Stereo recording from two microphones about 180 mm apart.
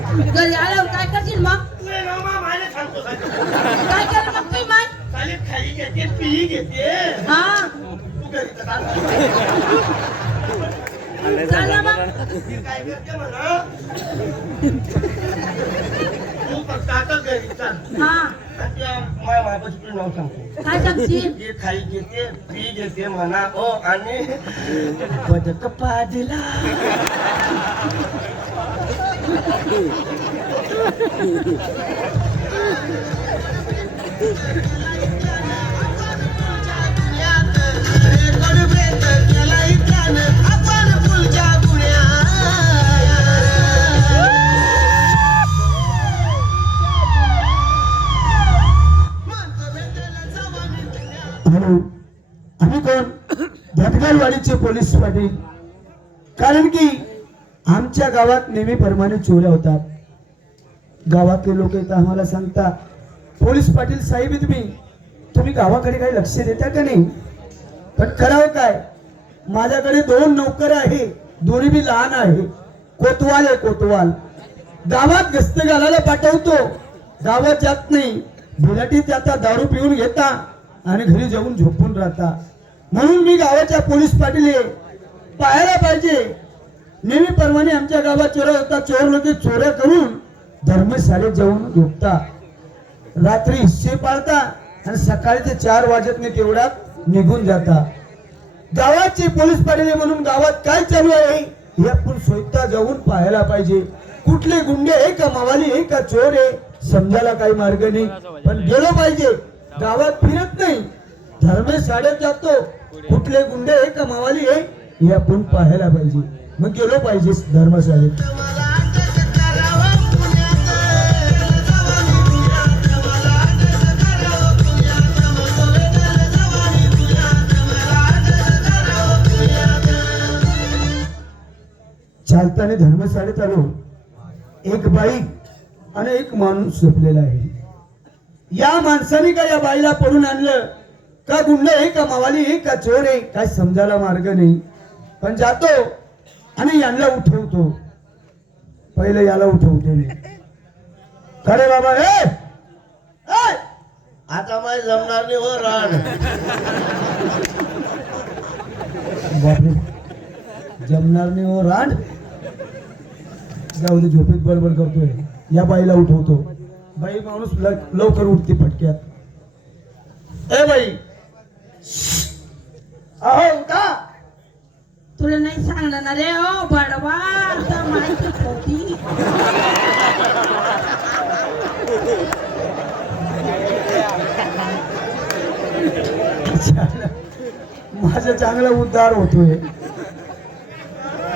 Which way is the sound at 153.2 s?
10° left (ahead or behind).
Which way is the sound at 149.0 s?
10° left (ahead or behind).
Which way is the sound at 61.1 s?
10° left (ahead or behind).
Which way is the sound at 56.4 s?
10° left (ahead or behind).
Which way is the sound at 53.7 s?
10° left (ahead or behind).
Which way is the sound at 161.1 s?
10° left (ahead or behind).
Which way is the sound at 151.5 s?
10° left (ahead or behind).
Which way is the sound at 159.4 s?
15° left (ahead or behind).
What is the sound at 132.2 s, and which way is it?
A man's voice, 10° left (ahead or behind).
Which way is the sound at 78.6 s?
50° left (ahead or behind).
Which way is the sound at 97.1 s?
10° left (ahead or behind).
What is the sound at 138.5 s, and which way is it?
A man's voice, 15° left (ahead or behind).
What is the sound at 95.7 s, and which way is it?
A man's voice, 10° left (ahead or behind).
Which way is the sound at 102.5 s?
15° left (ahead or behind).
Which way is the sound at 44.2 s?
25° right (ahead or behind).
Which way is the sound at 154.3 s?
10° left (ahead or behind).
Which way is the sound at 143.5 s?
10° left (ahead or behind).